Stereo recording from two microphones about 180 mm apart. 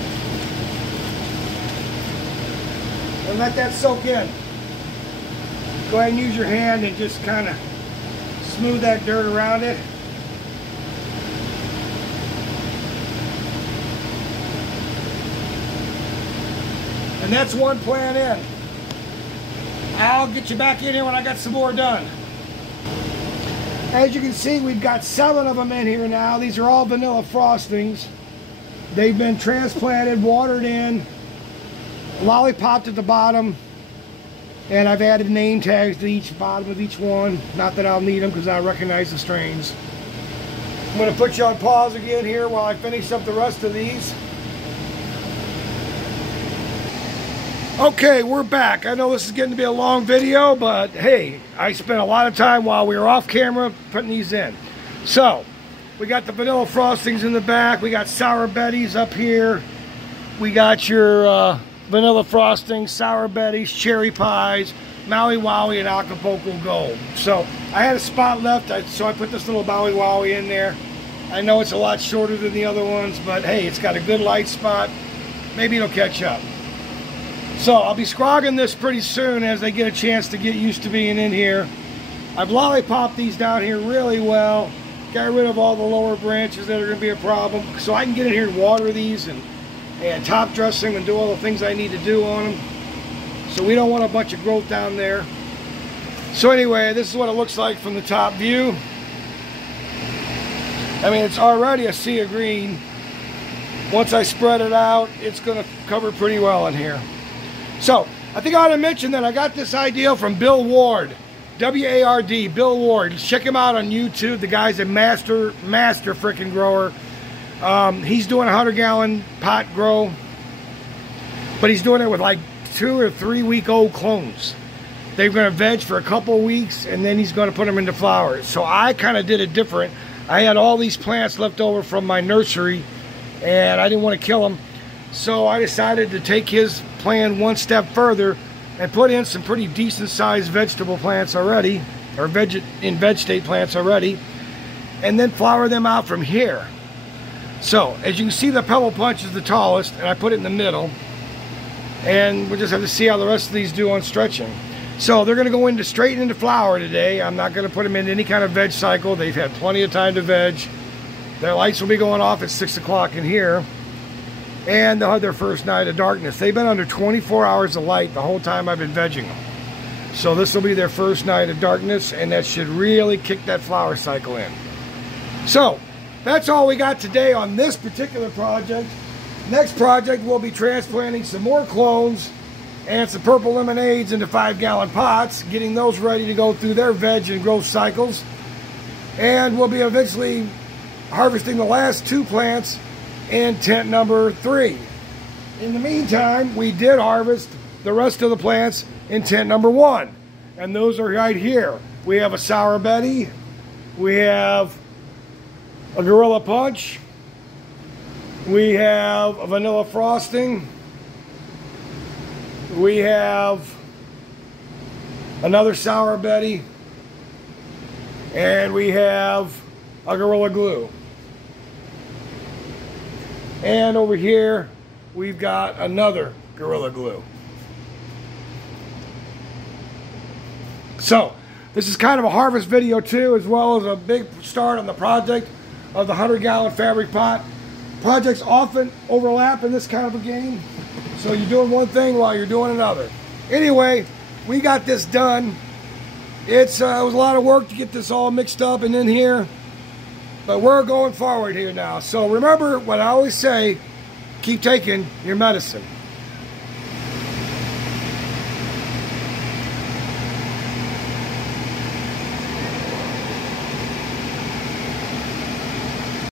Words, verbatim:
And let that soak in. Go ahead and use your hand and just kind of smooth that dirt around it. And that's one plan in. I'll get you back in here when I got some more done. As you can see, we've got seven of them in here now. These are all vanilla frostings. They've been transplanted, watered in, lollipopped at the bottom, and I've added name tags to each bottom of each one. Not that I'll need them because I recognize the strains. I'm going to put you on pause again here while I finish up the rest of these. Okay, we're back. I know this is getting to be a long video, but hey, I spent a lot of time while we were off camera putting these in. So, we got the vanilla frostings in the back. We got Sour Betty's up here. We got your uh, vanilla frostings, Sour Betty's, cherry pies, Maui Wowie, and Acapulco Gold. So, I had a spot left, so I put this little Maui Wowie in there. I know it's a lot shorter than the other ones, but hey, it's got a good light spot. Maybe it'll catch up. So I'll be scrogging this pretty soon as they get a chance to get used to being in here. I've lollipopped these down here really well. Got rid of all the lower branches that are going to be a problem. So I can get in here and water these and, and top dress them and do all the things I need to do on them. So we don't want a bunch of growth down there. So anyway, this is what it looks like from the top view. I mean, it's already a sea of green. Once I spread it out, it's going to cover pretty well in here. So, I think I ought to mention that I got this idea from Bill Ward, W A R D, Bill Ward. Check him out on YouTube. The guy's a master, master freaking grower. Um, he's doing a hundred gallon pot grow, but he's doing it with like two or three week old clones. They're going to veg for a couple weeks, and then he's going to put them into flowers. So I kind of did it different. I had all these plants left over from my nursery, and I didn't want to kill them. So I decided to take his plan one step further and put in some pretty decent sized vegetable plants already, or veg in veg state plants already, and then flower them out from here. So as you can see, the Pebble Punch is the tallest, and I put it in the middle, and we'll just have to see how the rest of these do on stretching. So they're going to go into straight into flower today. I'm not going to put them in any kind of veg cycle. They've had plenty of time to veg. Their lights will be going off at six o'clock in here. And they'll have their first night of darkness. They've been under twenty-four hours of light the whole time I've been vegging them. So this will be their first night of darkness, and that should really kick that flower cycle in. So, that's all we got today on this particular project. Next project, we'll be transplanting some more clones and some purple lemonades into five gallon pots, getting those ready to go through their veg and growth cycles. And we'll be eventually harvesting the last two plants in tent number three. In the meantime, we did harvest the rest of the plants in tent number one, and those are right here. We have a Sour Betty, we have a Gorilla Punch, we have a Vanilla Frosting, we have another Sour Betty, and we have a Gorilla Glue. And over here, we've got another Gorilla Glue. So, this is kind of a harvest video too, as well as a big start on the project of the hundred gallon fabric pot. Projects often overlap in this kind of a game, so you're doing one thing while you're doing another. Anyway, we got this done. It's, uh, it was a lot of work to get this all mixed up and in here. But we're going forward here now. So remember what I always say, keep taking your medicine.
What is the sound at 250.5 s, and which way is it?
Speech, 25° right (ahead or behind).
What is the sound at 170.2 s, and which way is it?
Speech, 10° left (ahead or behind).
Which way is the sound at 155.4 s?
5° left (ahead or behind).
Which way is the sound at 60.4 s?
5° left (ahead or behind).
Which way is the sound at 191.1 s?
15° right (ahead or behind).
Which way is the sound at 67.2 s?
5° left (ahead or behind).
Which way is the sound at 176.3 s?
5° right (ahead or behind).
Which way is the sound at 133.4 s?
15° left (ahead or behind).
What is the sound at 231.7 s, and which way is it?
A man's voice, 5° right (ahead or behind).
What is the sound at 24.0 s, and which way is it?
Speech, 45° left (ahead or behind).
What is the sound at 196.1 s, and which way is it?
A man's voice, 15° right (ahead or behind).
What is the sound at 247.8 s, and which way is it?
Speech, 45° right (ahead or behind).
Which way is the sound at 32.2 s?
50° left (ahead or behind).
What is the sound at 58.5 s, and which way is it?
Speech, 20° left (ahead or behind).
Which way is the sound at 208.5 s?
5° left (ahead or behind).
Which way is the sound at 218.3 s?
Centre (ahead or behind).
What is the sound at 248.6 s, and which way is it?
Speech, 35° right (ahead or behind).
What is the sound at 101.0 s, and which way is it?
A man's voice, centre (ahead or behind).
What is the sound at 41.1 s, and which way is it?
Speech, 15° left (ahead or behind).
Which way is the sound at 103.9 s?
5° left (ahead or behind).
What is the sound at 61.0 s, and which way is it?
Speech, 25° left (ahead or behind).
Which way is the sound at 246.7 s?
25° right (ahead or behind).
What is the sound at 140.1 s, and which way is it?
A man's voice, 5° left (ahead or behind).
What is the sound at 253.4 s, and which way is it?
Speech, 25° right (ahead or behind).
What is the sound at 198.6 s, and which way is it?
Speech, 25° right (ahead or behind).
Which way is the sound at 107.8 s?
Centre (ahead or behind).